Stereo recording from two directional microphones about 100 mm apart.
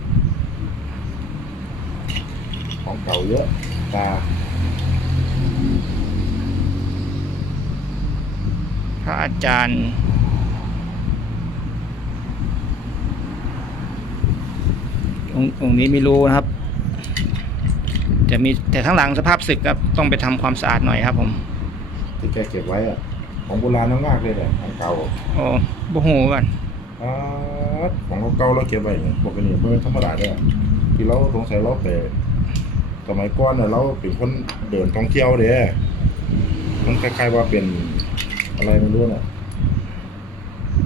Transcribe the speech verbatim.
ของเก่าเยอะตาพระอาจารย์องค์นี้ไม่รู้นะครับจะมีแต่ทั้งหลังสภาพสึกครับต้องไปทำความสะอาดหน่อยครับผมที่แกเก็บไว้อะของโบราณมากเลยเนี่ยของเก่าโอ้โบหูกันอ๋อของเก่าเราเก็บไว้เนี่ยปกติเป็นธรรมดาเลยที่เราสงสัยเราไปสมัยก่อนเนี่ยเราเป็นคนเดินท่องเที่ยวเด้มันคล้ายๆว่าเป็นอะไรไม่รู้เนี่ย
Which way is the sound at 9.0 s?
Centre (ahead or behind).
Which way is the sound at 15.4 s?
45° left (ahead or behind).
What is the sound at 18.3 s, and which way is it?
Speech, 10° left (ahead or behind).